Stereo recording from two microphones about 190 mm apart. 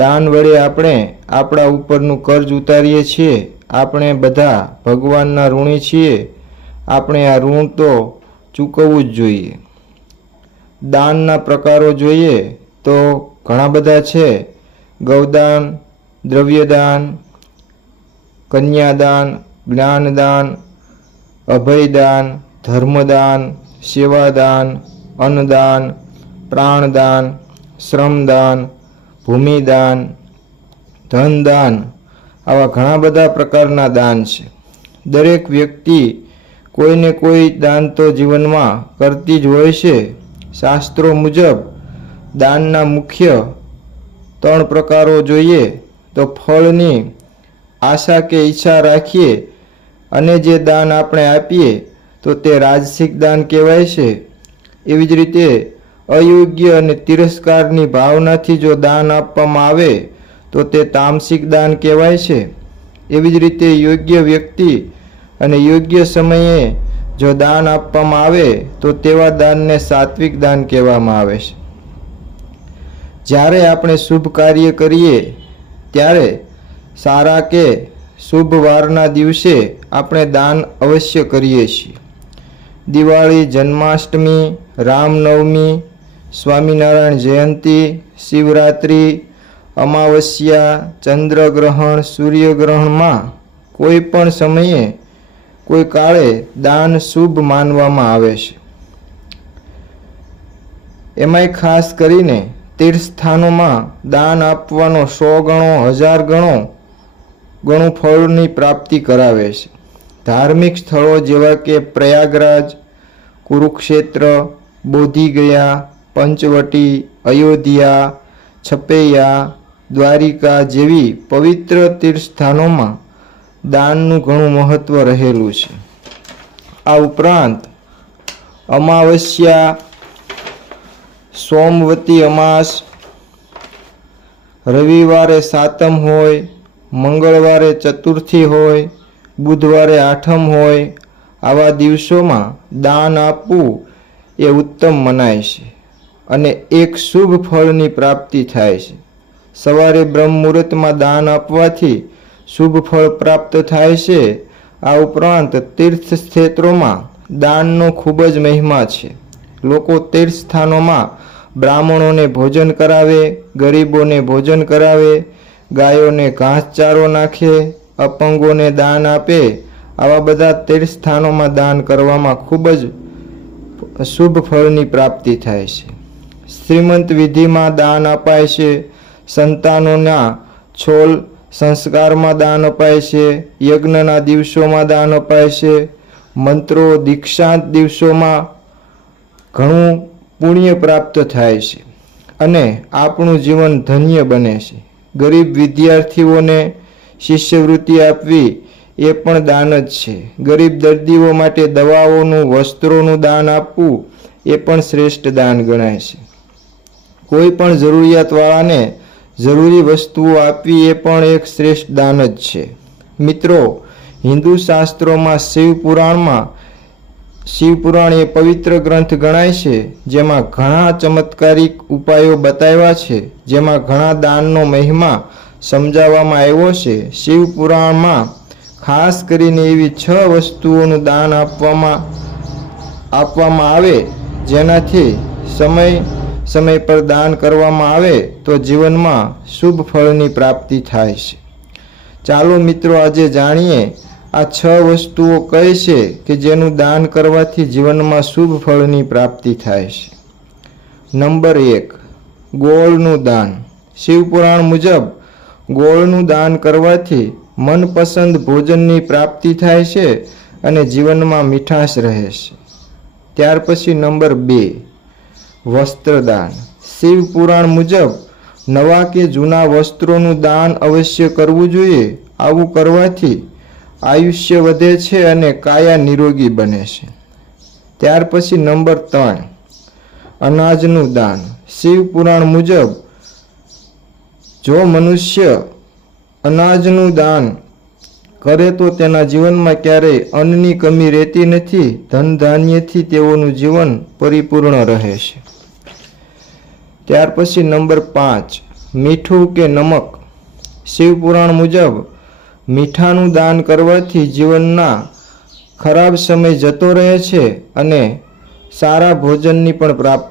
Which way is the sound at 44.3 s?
45° right (ahead or behind).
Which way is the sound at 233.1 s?
50° right (ahead or behind).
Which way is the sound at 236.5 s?
45° right (ahead or behind).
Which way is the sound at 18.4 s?
40° right (ahead or behind).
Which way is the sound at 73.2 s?
45° right (ahead or behind).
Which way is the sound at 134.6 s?
40° right (ahead or behind).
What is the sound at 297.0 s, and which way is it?
A man's voice, 45° right (ahead or behind).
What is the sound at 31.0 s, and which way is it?
A man's voice, 45° right (ahead or behind).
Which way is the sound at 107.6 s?
40° right (ahead or behind).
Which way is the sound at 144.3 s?
40° right (ahead or behind).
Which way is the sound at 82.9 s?
45° right (ahead or behind).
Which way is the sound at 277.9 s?
45° right (ahead or behind).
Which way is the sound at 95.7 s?
45° right (ahead or behind).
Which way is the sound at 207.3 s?
45° right (ahead or behind).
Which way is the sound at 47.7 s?
45° right (ahead or behind).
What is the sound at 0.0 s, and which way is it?
A man's voice, 40° right (ahead or behind).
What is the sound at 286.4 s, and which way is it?
A man's voice, 50° right (ahead or behind).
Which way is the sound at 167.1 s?
45° right (ahead or behind).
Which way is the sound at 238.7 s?
45° right (ahead or behind).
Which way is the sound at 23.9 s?
45° right (ahead or behind).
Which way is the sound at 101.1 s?
45° right (ahead or behind).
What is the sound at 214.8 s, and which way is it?
Speech, 45° right (ahead or behind).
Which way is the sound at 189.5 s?
45° right (ahead or behind).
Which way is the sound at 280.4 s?
50° right (ahead or behind).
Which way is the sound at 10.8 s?
40° right (ahead or behind).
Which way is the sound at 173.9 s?
45° right (ahead or behind).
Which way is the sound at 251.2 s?
45° right (ahead or behind).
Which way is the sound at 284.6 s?
45° right (ahead or behind).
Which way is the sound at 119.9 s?
45° right (ahead or behind).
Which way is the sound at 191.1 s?
45° right (ahead or behind).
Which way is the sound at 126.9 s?
40° right (ahead or behind).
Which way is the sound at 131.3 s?
35° right (ahead or behind).